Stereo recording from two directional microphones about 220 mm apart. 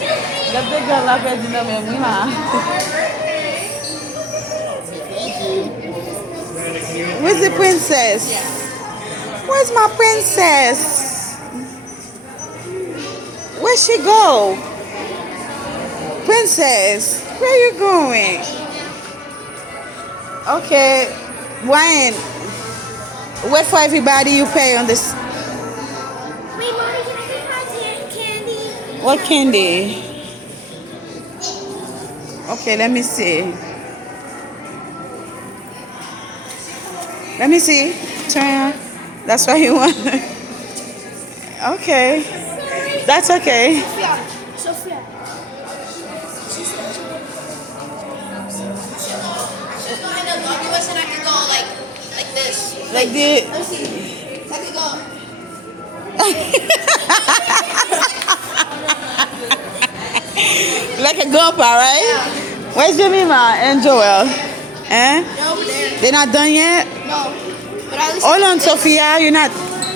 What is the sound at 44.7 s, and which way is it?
Music, 60° right (ahead or behind).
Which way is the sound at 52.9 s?
25° right (ahead or behind).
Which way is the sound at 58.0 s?
20° right (ahead or behind).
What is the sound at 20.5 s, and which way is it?
A woman's voice, 20° right (ahead or behind).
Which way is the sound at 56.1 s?
25° right (ahead or behind).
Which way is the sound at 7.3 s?
15° right (ahead or behind).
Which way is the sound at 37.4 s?
15° right (ahead or behind).